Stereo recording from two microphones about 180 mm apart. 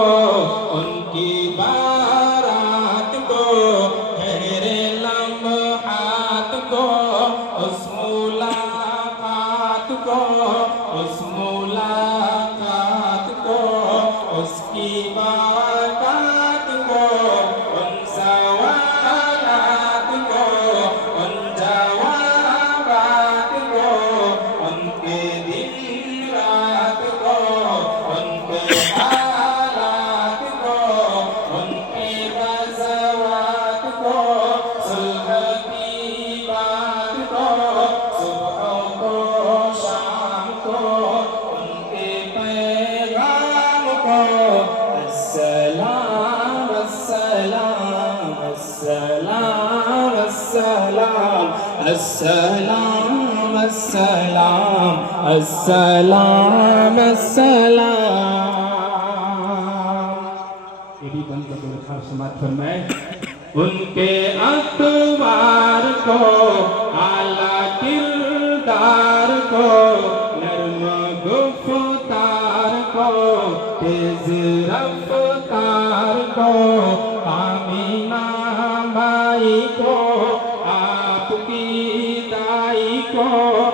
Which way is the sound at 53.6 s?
75° right (ahead or behind).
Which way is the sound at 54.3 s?
45° right (ahead or behind).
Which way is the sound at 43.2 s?
75° right (ahead or behind).